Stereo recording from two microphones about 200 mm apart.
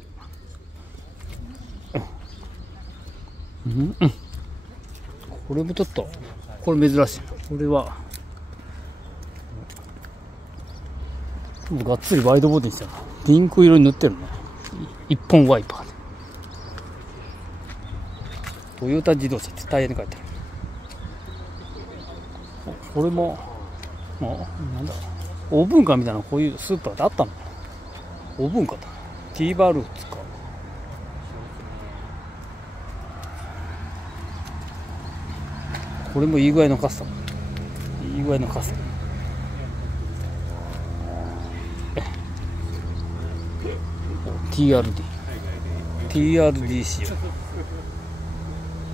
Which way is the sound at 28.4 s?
Centre (ahead or behind).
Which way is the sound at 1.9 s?
15° right (ahead or behind).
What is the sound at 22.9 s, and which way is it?
Speech, 10° right (ahead or behind).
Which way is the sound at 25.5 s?
10° right (ahead or behind).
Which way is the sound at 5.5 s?
Centre (ahead or behind).